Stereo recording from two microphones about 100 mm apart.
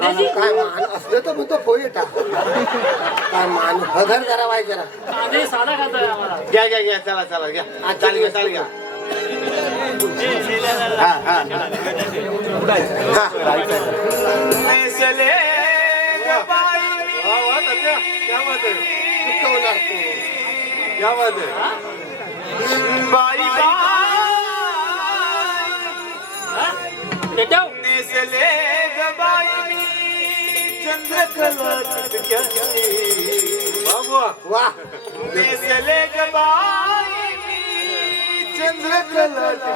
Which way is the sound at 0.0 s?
20° left (ahead or behind).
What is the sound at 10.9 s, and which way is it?
Speech, 20° left (ahead or behind).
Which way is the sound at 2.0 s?
20° left (ahead or behind).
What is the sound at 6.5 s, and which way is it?
Speech, 20° left (ahead or behind).